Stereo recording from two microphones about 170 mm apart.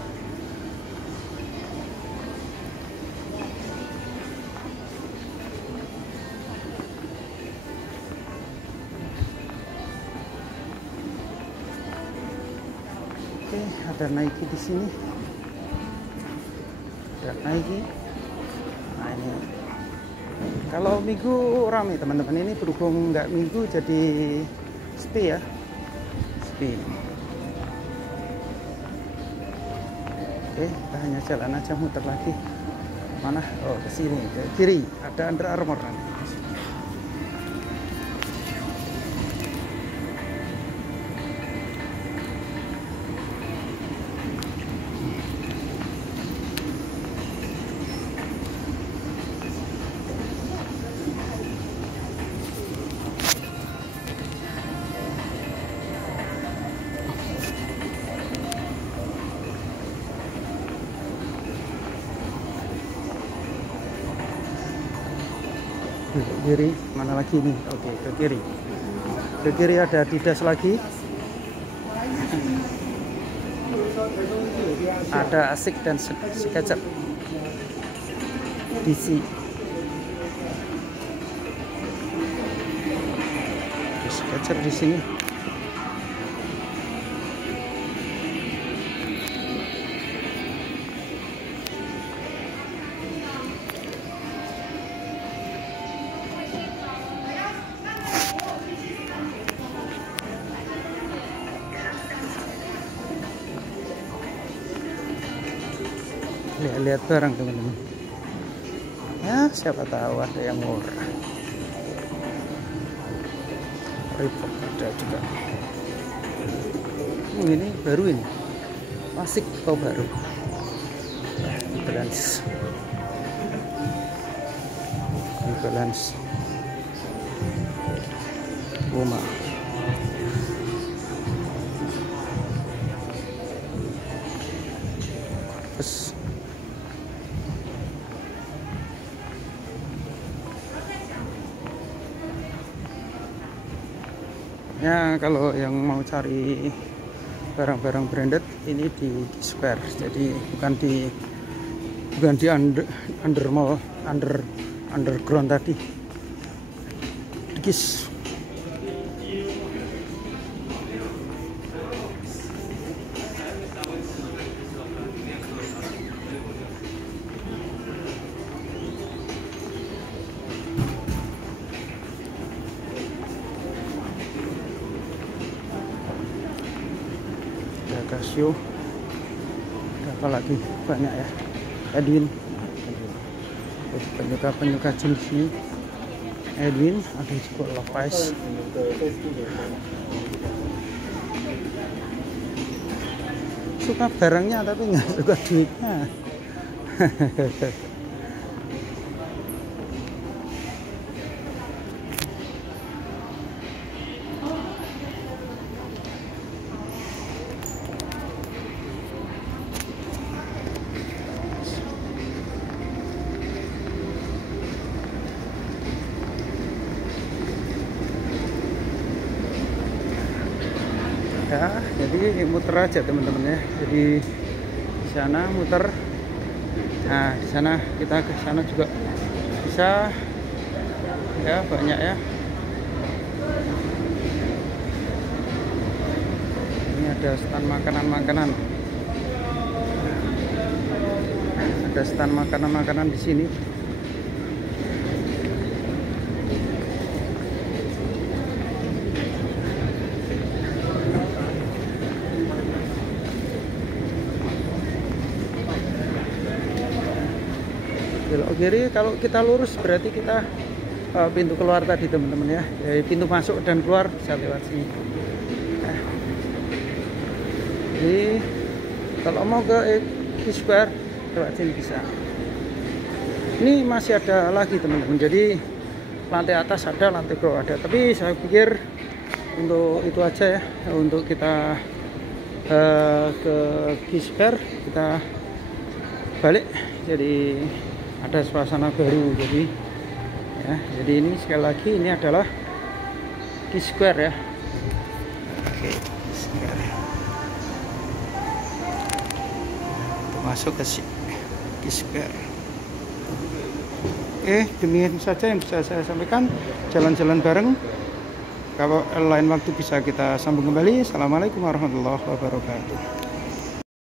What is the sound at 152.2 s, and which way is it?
Speech, 10° left (ahead or behind).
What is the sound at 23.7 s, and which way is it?
Speech, 20° left (ahead or behind).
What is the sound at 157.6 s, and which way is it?
Speech, 40° left (ahead or behind).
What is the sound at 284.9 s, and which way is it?
Speech, 20° left (ahead or behind).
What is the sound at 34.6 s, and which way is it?
Speech, 15° left (ahead or behind).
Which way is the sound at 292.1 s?
30° left (ahead or behind).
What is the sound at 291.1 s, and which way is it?
Speech, 20° left (ahead or behind).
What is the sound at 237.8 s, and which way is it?
Speech, 20° left (ahead or behind).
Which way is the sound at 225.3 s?
25° left (ahead or behind).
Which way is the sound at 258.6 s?
25° left (ahead or behind).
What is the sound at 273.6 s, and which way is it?
Speech, 25° left (ahead or behind).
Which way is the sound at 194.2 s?
5° left (ahead or behind).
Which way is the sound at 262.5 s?
30° left (ahead or behind).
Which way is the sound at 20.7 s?
10° left (ahead or behind).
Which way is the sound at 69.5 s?
20° left (ahead or behind).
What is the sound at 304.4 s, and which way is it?
Speech, centre (ahead or behind).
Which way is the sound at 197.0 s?
10° left (ahead or behind).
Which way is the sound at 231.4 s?
10° left (ahead or behind).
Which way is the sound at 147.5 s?
10° left (ahead or behind).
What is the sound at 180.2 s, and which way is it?
Speech, 10° left (ahead or behind).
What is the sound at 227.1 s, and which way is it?
Speech, 10° left (ahead or behind).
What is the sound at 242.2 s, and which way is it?
Speech, 20° left (ahead or behind).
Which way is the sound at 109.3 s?
20° left (ahead or behind).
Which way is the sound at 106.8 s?
5° left (ahead or behind).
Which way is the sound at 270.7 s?
25° left (ahead or behind).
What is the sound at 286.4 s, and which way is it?
Speech, 25° left (ahead or behind).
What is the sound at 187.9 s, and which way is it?
Speech, 5° left (ahead or behind).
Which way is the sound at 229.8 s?
10° left (ahead or behind).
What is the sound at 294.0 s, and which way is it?
Speech, 10° left (ahead or behind).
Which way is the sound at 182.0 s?
20° left (ahead or behind).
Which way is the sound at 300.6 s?
Centre (ahead or behind).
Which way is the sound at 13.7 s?
20° left (ahead or behind).